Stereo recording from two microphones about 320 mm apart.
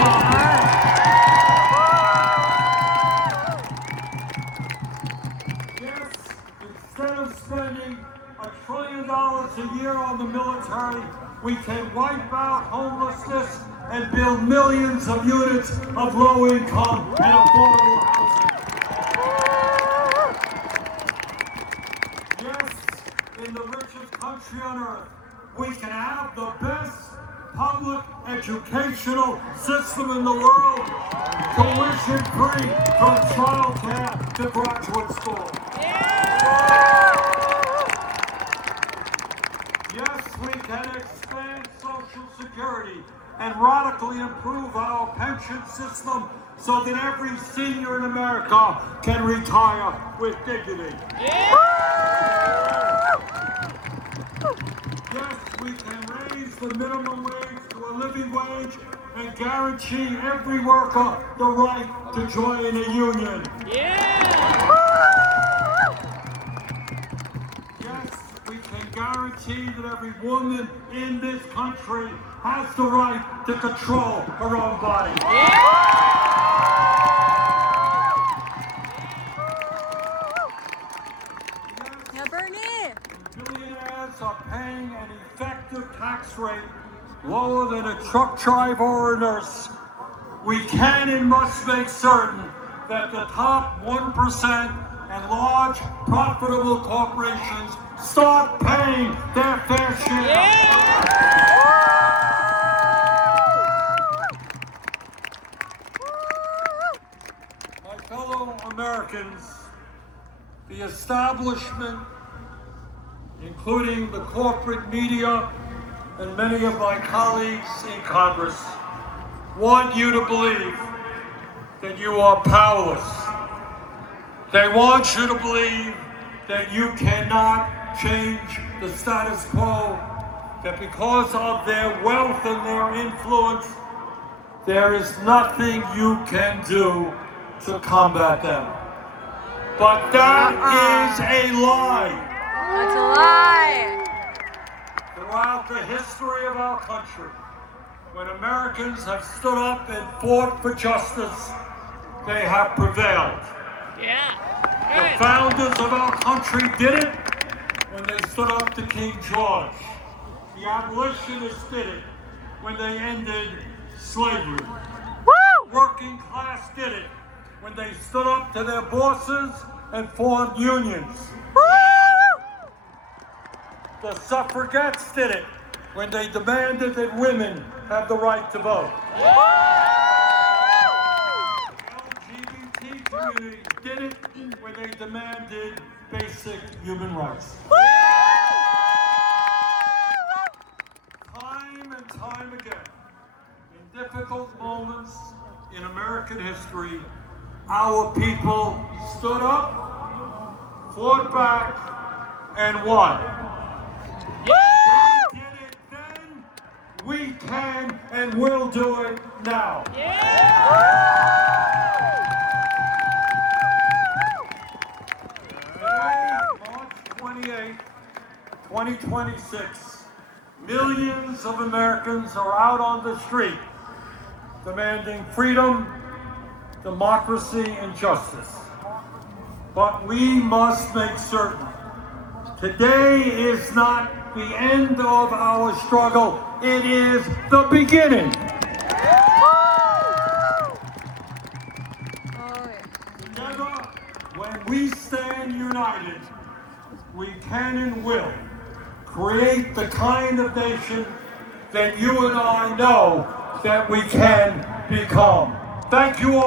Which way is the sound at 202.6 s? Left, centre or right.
Centre.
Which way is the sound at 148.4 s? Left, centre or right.
Centre.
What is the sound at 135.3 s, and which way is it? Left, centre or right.
Speech, centre.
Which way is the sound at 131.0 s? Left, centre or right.
Centre.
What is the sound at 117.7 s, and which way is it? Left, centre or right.
Speech, centre.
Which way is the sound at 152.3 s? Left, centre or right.
Centre.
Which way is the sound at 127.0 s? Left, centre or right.
Centre.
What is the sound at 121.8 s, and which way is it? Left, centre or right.
Speech, centre.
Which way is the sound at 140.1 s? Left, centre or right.
Centre.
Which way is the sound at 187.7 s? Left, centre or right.
Left.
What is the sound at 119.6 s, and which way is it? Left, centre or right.
Speech, centre.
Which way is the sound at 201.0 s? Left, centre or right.
Centre.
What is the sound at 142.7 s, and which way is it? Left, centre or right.
Speech, centre.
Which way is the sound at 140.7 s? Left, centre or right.
Centre.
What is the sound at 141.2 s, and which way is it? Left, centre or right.
A man's voice, centre.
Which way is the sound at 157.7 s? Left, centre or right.
Left.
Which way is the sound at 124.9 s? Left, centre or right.
Centre.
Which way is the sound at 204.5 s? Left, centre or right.
Centre.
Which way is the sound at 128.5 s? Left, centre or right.
Centre.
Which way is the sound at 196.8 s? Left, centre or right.
Centre.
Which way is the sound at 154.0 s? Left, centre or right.
Right.